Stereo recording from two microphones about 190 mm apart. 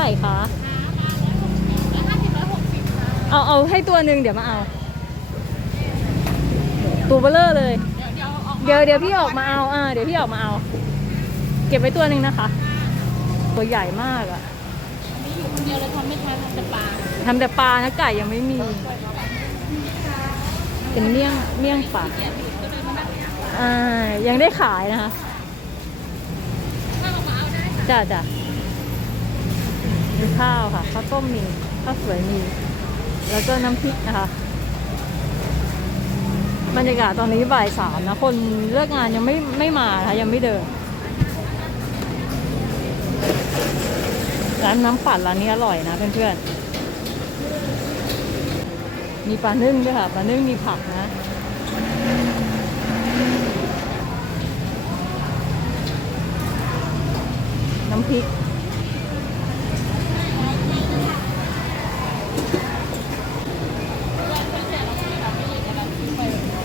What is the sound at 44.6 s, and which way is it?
Speech, 30° left (ahead or behind).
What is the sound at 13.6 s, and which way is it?
Speech, 15° left (ahead or behind).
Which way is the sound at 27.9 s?
30° left (ahead or behind).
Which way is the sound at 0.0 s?
30° left (ahead or behind).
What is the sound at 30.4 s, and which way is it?
Speech, 20° left (ahead or behind).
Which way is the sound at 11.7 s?
Centre (ahead or behind).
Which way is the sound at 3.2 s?
25° left (ahead or behind).